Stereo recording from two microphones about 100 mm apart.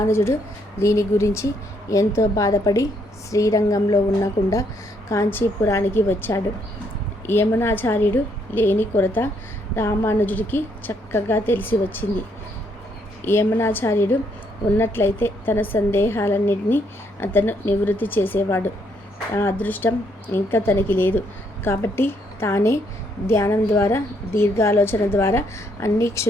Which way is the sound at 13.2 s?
25° left (ahead or behind).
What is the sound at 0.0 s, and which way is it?
A woman's voice, 25° left (ahead or behind).